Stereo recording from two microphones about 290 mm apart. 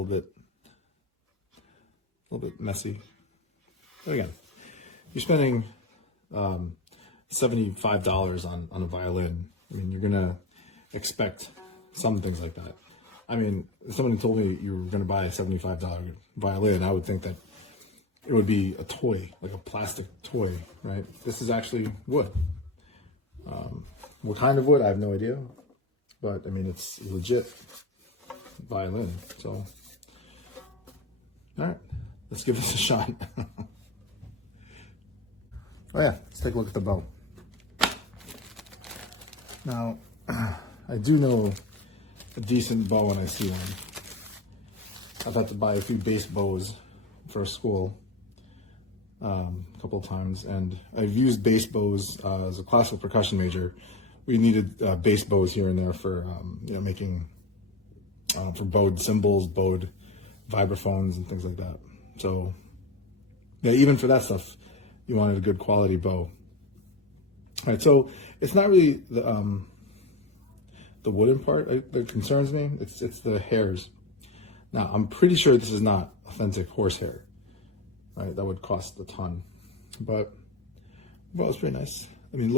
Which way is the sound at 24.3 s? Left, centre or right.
Centre.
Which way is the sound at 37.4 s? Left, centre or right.
Centre.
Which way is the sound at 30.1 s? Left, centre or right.
Left.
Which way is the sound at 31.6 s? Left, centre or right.
Centre.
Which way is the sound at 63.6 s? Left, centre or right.
Left.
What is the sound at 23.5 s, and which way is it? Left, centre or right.
Roaring cats, left.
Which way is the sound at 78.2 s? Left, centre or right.
Left.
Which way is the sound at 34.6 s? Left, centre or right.
Left.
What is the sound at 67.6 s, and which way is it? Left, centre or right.
A man's voice, left.